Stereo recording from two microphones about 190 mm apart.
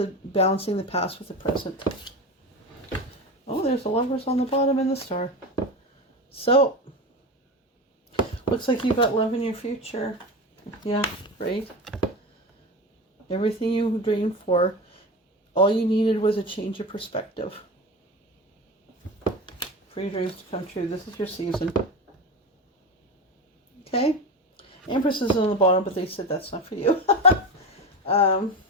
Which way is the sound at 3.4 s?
30° left (ahead or behind).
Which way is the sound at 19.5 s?
30° left (ahead or behind).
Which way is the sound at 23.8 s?
30° left (ahead or behind).